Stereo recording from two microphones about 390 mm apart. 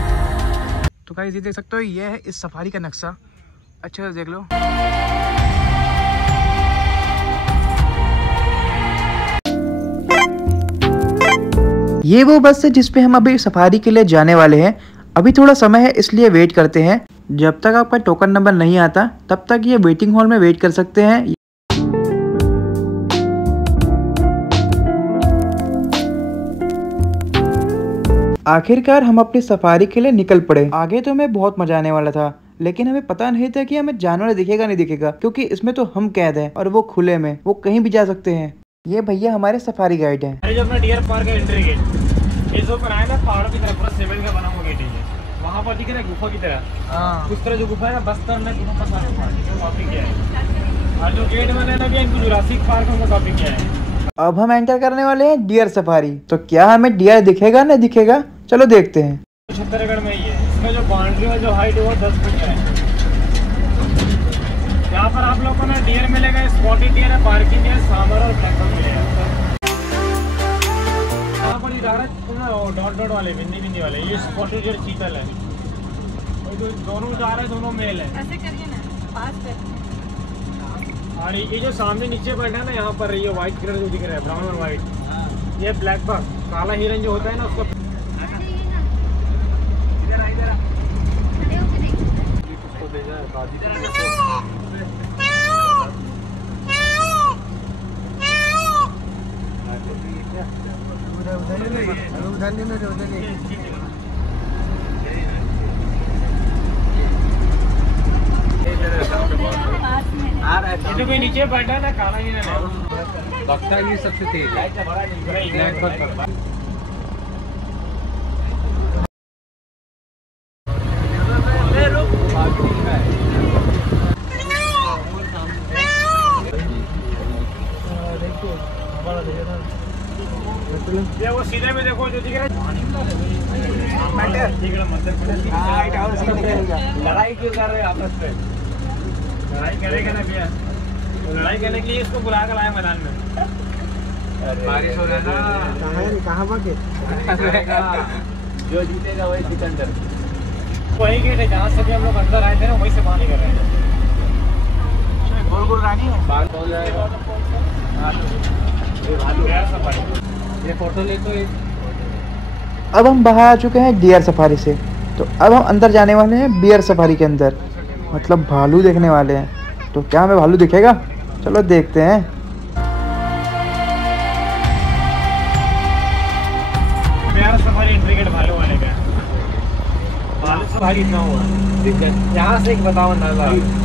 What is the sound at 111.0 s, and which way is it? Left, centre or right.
Speech, right.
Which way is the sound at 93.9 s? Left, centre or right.
Centre.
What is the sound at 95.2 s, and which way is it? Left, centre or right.
Cat, centre.